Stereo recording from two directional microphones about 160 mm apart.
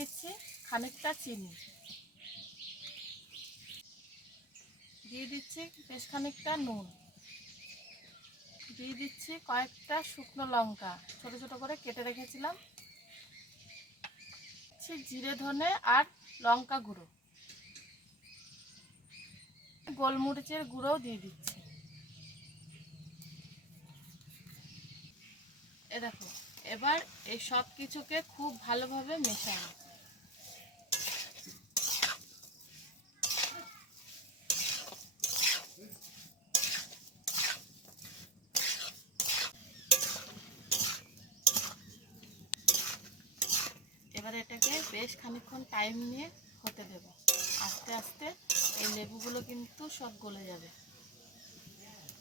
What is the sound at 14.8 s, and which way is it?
Speech, 10° left (ahead or behind).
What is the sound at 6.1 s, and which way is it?
Speech, 25° left (ahead or behind).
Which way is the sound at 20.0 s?
15° left (ahead or behind).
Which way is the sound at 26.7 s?
45° left (ahead or behind).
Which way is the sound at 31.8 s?
20° left (ahead or behind).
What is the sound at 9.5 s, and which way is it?
Speech, 20° left (ahead or behind).